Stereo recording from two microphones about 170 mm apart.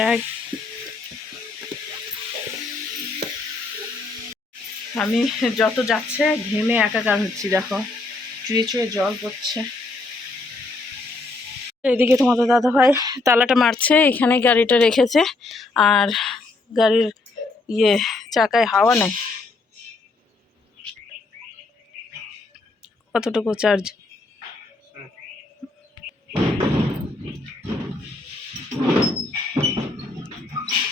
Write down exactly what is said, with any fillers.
আমি যত যাচ্ছে ঘেমে একাকার হচ্ছি, দেখো চুয়ে চুয়ে জল পড়ছে। এদিকে তোমাদের দাদা ভাই তালাটা মারছে, এখানে গাড়িটা রেখেছে, আর গাড়ির ইয়ে চাকায় হাওয়া নাই। কতটুকু চার্জ?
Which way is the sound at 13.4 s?
Centre (ahead or behind).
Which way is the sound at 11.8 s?
10° right (ahead or behind).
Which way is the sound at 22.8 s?
5° right (ahead or behind).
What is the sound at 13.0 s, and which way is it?
A woman's voice, 20° right (ahead or behind).